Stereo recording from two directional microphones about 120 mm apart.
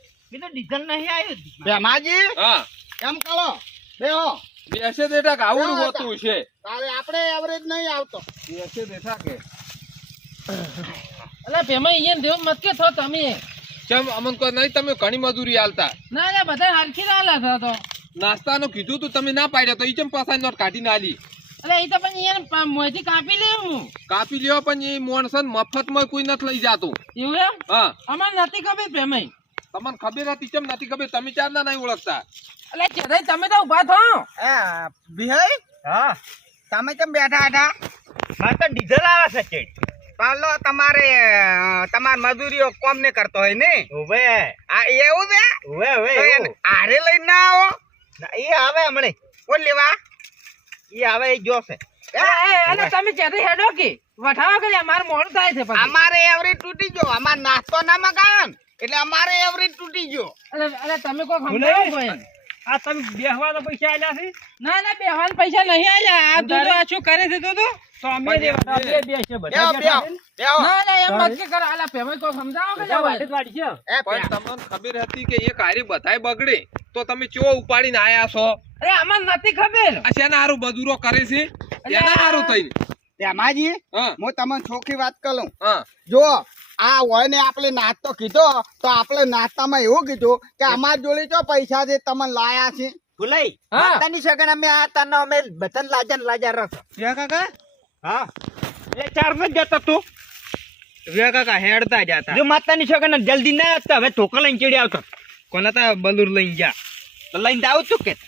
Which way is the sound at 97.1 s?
5° right (ahead or behind).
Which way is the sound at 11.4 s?
55° left (ahead or behind).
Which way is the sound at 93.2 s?
50° right (ahead or behind).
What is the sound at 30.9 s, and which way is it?
A man's voice, 15° left (ahead or behind).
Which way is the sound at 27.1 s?
60° left (ahead or behind).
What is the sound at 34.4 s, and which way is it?
A man's voice, 30° right (ahead or behind).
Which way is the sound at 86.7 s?
45° right (ahead or behind).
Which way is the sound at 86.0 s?
30° right (ahead or behind).